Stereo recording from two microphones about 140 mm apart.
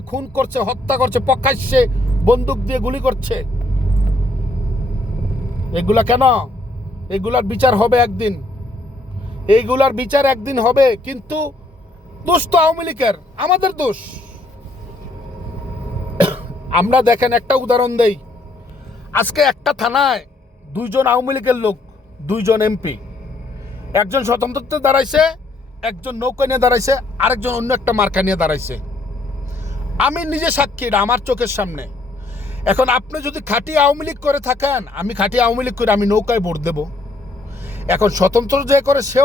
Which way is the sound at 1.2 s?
15° right (ahead or behind).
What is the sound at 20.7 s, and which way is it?
A man's voice, 15° right (ahead or behind).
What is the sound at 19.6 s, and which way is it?
Speech, 5° right (ahead or behind).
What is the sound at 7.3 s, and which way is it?
Speech, 10° right (ahead or behind).